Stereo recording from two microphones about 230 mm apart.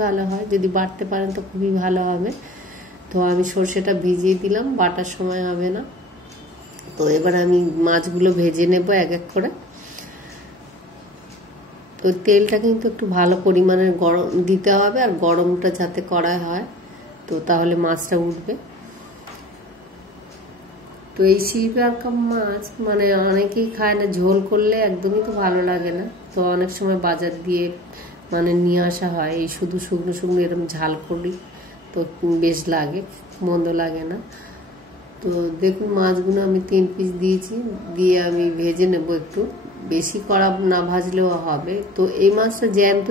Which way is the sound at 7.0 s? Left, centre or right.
Right.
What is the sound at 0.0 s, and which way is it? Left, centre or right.
Speech, right.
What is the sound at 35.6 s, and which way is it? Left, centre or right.
Speech, right.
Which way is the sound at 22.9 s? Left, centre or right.
Right.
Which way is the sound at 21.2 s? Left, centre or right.
Right.